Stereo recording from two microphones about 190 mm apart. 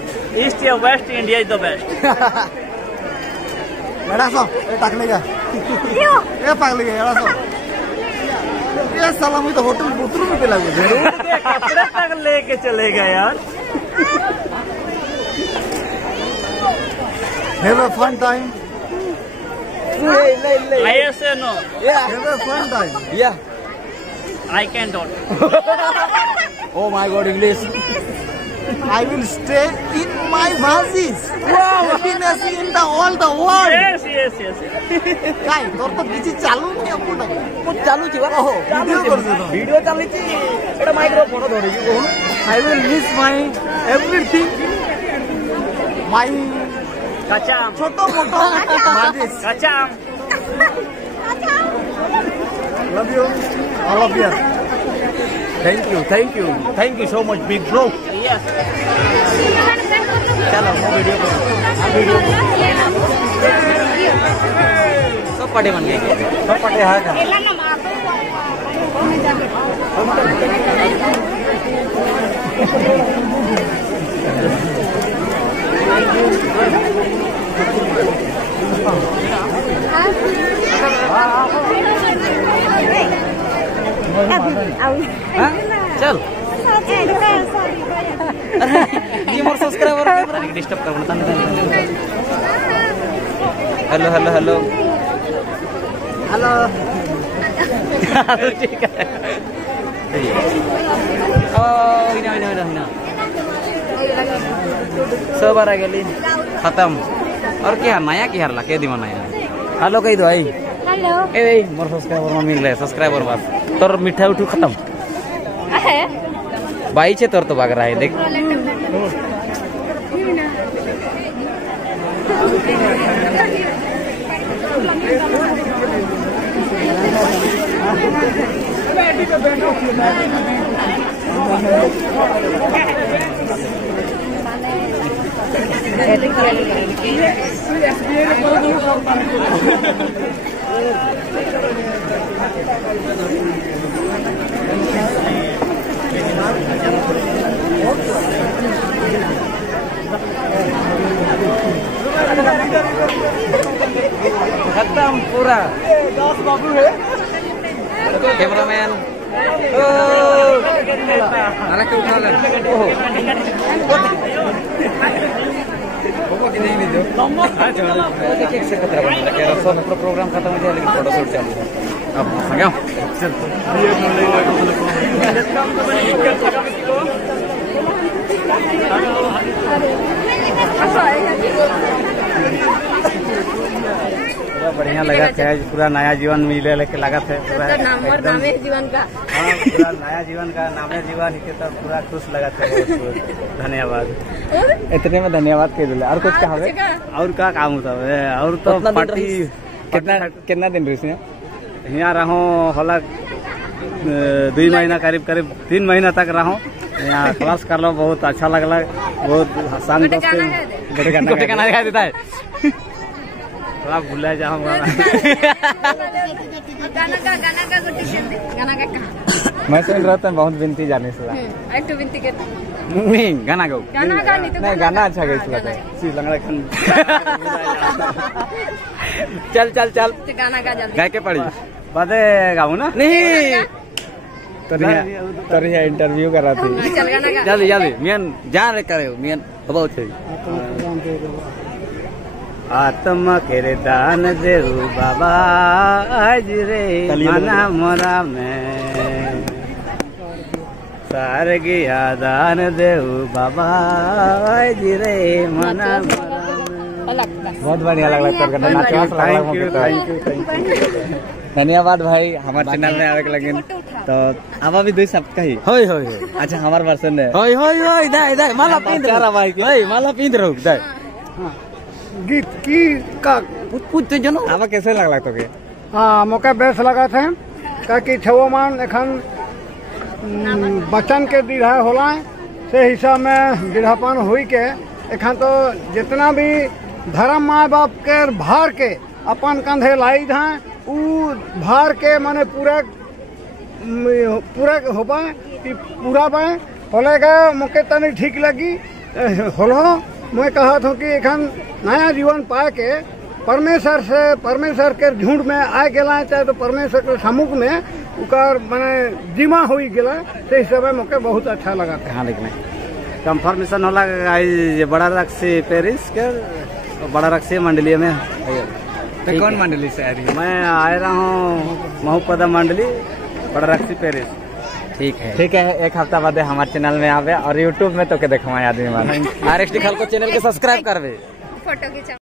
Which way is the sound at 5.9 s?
5° left (ahead or behind).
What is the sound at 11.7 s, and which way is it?
Speech, 15° left (ahead or behind).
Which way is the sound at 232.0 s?
10° left (ahead or behind).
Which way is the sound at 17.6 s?
Centre (ahead or behind).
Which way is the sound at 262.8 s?
55° right (ahead or behind).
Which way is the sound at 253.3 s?
15° left (ahead or behind).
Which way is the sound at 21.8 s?
20° right (ahead or behind).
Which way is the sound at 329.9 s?
25° right (ahead or behind).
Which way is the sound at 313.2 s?
5° left (ahead or behind).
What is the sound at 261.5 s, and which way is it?
Speech, 25° right (ahead or behind).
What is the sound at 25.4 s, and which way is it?
Speech, 15° right (ahead or behind).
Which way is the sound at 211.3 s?
5° left (ahead or behind).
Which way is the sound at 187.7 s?
65° left (ahead or behind).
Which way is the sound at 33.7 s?
10° left (ahead or behind).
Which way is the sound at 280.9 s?
Centre (ahead or behind).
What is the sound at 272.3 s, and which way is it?
Speech, 10° left (ahead or behind).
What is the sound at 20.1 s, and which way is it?
Speech, 15° right (ahead or behind).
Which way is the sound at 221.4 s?
65° left (ahead or behind).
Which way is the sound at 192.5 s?
60° left (ahead or behind).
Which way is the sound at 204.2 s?
5° left (ahead or behind).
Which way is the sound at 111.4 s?
5° right (ahead or behind).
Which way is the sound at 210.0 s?
60° left (ahead or behind).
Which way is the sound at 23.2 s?
20° right (ahead or behind).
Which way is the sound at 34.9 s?
15° right (ahead or behind).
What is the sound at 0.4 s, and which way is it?
Speech, 15° left (ahead or behind).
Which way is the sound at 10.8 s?
15° right (ahead or behind).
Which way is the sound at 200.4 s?
45° right (ahead or behind).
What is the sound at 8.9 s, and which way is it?
Speech, 5° left (ahead or behind).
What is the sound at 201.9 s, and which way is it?
A man's voice, 5° left (ahead or behind).